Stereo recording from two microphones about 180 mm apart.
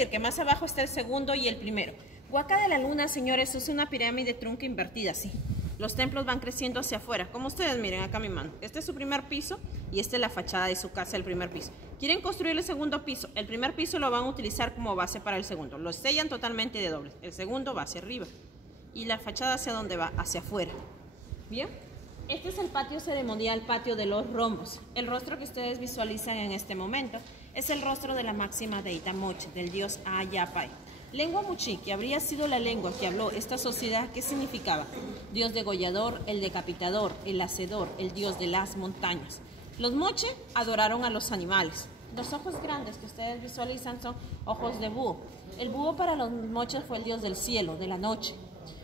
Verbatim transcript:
que más abajo está el segundo y el primero. Huaca de la Luna, señores, es una pirámide trunca invertida, así. Los templos van creciendo hacia afuera, como ustedes miren acá mi mano. Este es su primer piso y esta es la fachada de su casa, el primer piso. Quieren construir el segundo piso. El primer piso lo van a utilizar como base para el segundo. Lo sellan totalmente de doble. El segundo va hacia arriba y la fachada hacia dónde va, hacia afuera. Bien, este es el patio ceremonial, patio de los rombos. El rostro que ustedes visualizan en este momento es el rostro de la máxima deidad Moche, del dios Ayapay. Lengua Muchi, que habría sido la lengua que habló esta sociedad, ¿qué significaba? Dios degollador, el decapitador, el hacedor, el dios de las montañas. Los Moche adoraron a los animales. Los ojos grandes que ustedes visualizan son ojos de búho. El búho para los Moches fue el dios del cielo, de la noche.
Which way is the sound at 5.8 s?
10° left (ahead or behind).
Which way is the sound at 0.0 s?
35° left (ahead or behind).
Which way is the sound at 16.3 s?
10° left (ahead or behind).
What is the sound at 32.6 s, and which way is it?
A woman's voice, 35° left (ahead or behind).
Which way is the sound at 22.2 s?
20° left (ahead or behind).